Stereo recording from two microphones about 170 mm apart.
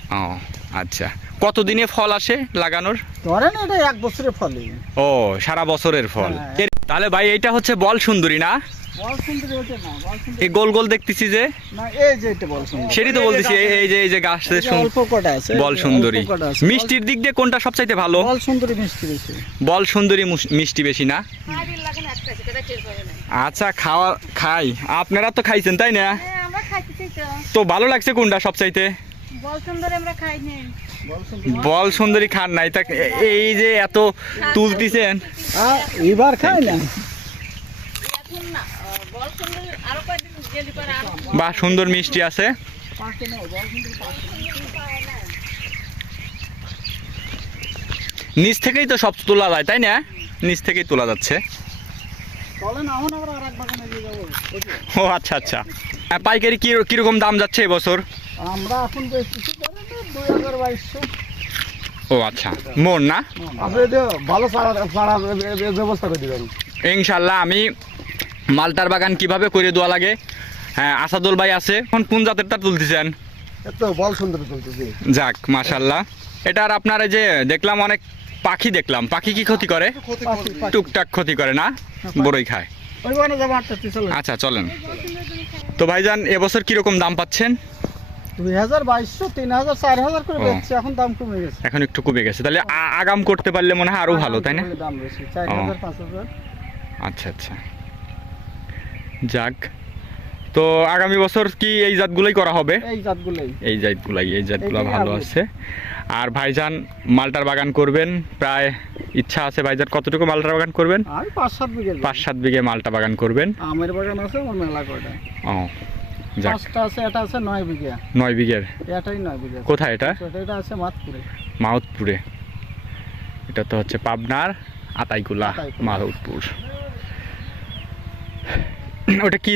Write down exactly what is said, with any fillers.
ও আচ্ছা, কতদিনে ফল আসে লাগানোর? ধরেন এটা এক বছরের ফল। ও সারা বছরের ফল। তাহলে ভাই এইটা হচ্ছে বল সুন্দরী না? বল সুন্দরী ওটা না, বল সুন্দরী এই গোল গোল দেখতেছি যে, না এই যে এটা বল সুন্দরী। সেটাই তো বলতেছি, এই যে এই যে গাছে অল্প কটা আছে বল সুন্দরী। মিষ্টির দিক দিয়ে কোনটা সবচাইতে ভালো? বল সুন্দরী মিষ্টি বেশি। বল সুন্দরী মিষ্টি বেশি না? আচ্ছা খাওয়া খাই, আপনারা তো খাইছেন তাই না? আমরা খাইতেছি তো। তো ভালো লাগছে কোনটা সবচাইতে? বল সুন্দরী আমরা খাই নাই। বল সুন্দরী খান নাই, তা এই যে এত তুলতেছেন এবার খাই না। বা সুন্দর মিষ্টি আছে। নিচ থেকেই তো সব তোলা যায় তাই না? নিচ থেকেই তোলা যাচ্ছে। ও আচ্ছা আচ্ছা, পাইকারি কি কিরকম দাম যাচ্ছে এবছর? আমরা এখন দুই হাজার বাইশশো। ও আচ্ছা, মন না? ভালো ব্যবস্থা করে দিবেন ইনশাল্লাহ। আমি মালটার বাগান কিভাবে করে দেওয়া লাগে, হ্যাঁ আসাদুল ভাই আছে। এখন কোন জাতেরটা তুলতেছেন? বল সুন্দরী তুলতেছি। যাক মাশাল্লাহ। এটা আর আপনার যে দেখলাম অনেক পাখি দেখলাম, পাখি কি ক্ষতি করে? টুকটাক ক্ষতি করে না, বড়ই খায়। আচ্ছা চলেন। তো ভাইজান এবছর কিরকম দাম পাচ্ছেন? দুই হাজার বাইশশো, তিন হাজার, চার হাজার করে বেচছে, এখন দাম কমে গেছে। এখন একটু কমে গেছে, তাহলে আগাম করতে পারলে মনে হয় আরো ভালো তাই না? দাম বেশি, চার হাজার, পাঁচ হাজার। আচ্ছা আচ্ছা, যাক। তো আগামী বছর কি এই জাতগুলোই করা হবে? এই জাতগুলোই এই জাতগুলাই এই জাতগুলো ভালো আছে। আর ভাইজান মালটার বাগান করবেন, প্রায় ইচ্ছা আছে ভাইজান কতটুকু মালটার বাগান করবেন? আমি পাঁচ সাত বিঘা পাঁচ সাত বিঘা মালটা বাগান করবেন। আমের বাগান আছে আমার মেলা কয়টা। ও যাক, পাঁচটা আছে, এটা আছে নয় বিঘা। নয় বিঘার এটাই নয় বিঘা। কোথায় এটা? এটা আছে মাতপুরে। মাতপুরে, এটা তো হচ্ছে পাবনার আতাইকুলা মাধবপুর। ওটা কি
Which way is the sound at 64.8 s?
15° right (ahead or behind).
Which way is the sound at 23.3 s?
5° left (ahead or behind).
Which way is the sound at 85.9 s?
15° left (ahead or behind).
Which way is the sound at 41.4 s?
10° left (ahead or behind).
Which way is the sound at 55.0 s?
20° left (ahead or behind).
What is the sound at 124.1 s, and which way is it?
Speech, 5° left (ahead or behind).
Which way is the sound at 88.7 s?
10° left (ahead or behind).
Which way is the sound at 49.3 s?
10° left (ahead or behind).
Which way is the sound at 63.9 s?
15° right (ahead or behind).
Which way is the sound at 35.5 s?
35° right (ahead or behind).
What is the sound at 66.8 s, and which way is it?
Speech, 5° left (ahead or behind).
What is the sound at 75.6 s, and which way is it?
Speech, 20° left (ahead or behind).